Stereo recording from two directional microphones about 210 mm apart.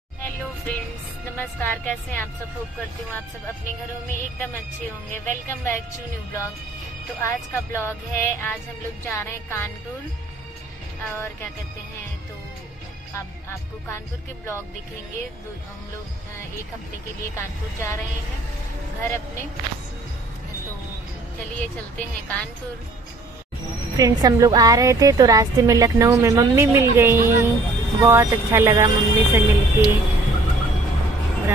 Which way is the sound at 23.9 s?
15° right (ahead or behind).